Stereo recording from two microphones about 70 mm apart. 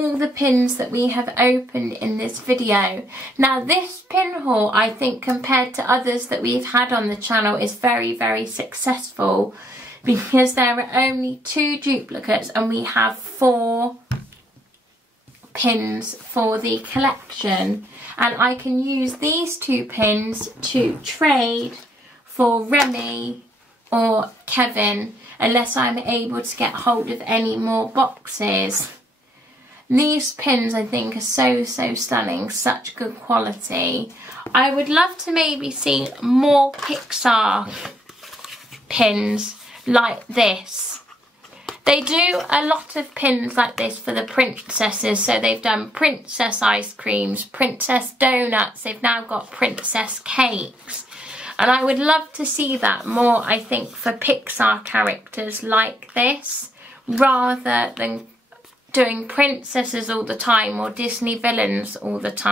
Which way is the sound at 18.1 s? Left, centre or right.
Right.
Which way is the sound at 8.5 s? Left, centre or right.
Centre.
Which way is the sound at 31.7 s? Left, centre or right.
Right.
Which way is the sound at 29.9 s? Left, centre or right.
Right.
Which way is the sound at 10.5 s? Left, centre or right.
Right.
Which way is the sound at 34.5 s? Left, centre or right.
Centre.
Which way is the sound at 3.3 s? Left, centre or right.
Right.